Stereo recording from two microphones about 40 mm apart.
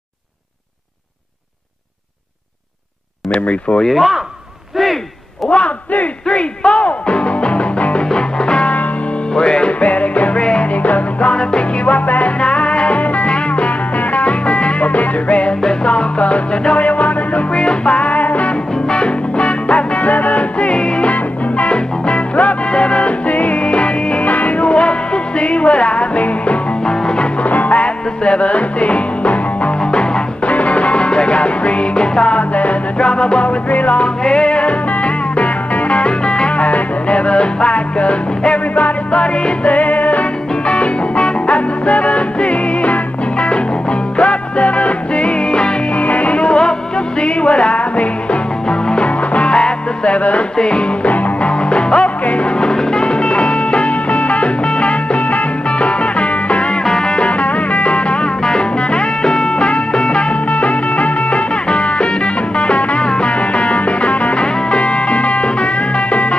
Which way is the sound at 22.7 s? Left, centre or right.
Left.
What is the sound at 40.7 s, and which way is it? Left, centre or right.
Music, left.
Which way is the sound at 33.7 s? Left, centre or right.
Left.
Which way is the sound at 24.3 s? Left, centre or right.
Left.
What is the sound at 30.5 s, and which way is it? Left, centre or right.
Music, left.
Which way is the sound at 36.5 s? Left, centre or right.
Left.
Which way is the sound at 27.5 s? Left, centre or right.
Left.